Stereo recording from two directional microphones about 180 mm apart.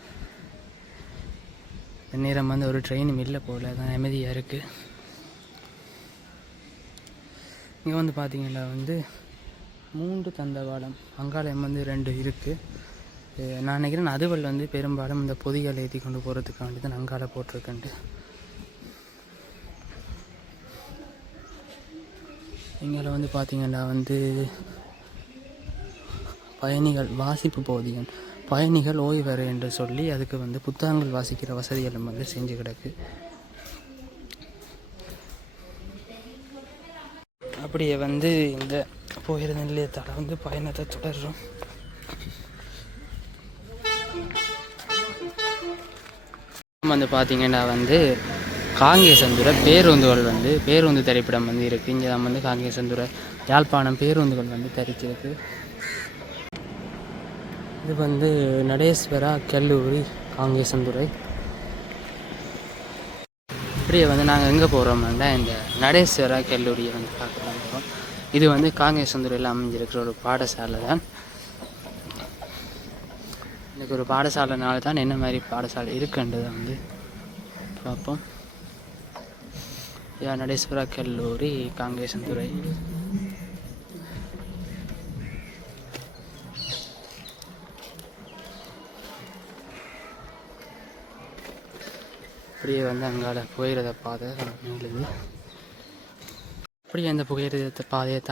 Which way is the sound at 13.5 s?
10° right (ahead or behind).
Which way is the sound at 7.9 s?
10° right (ahead or behind).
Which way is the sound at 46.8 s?
5° left (ahead or behind).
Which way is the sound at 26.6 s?
25° right (ahead or behind).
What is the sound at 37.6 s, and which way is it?
Speech, centre (ahead or behind).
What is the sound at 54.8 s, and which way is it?
Speech, 30° right (ahead or behind).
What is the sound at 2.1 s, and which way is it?
Speech, 10° right (ahead or behind).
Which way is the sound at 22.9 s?
30° right (ahead or behind).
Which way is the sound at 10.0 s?
25° right (ahead or behind).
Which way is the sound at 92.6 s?
15° right (ahead or behind).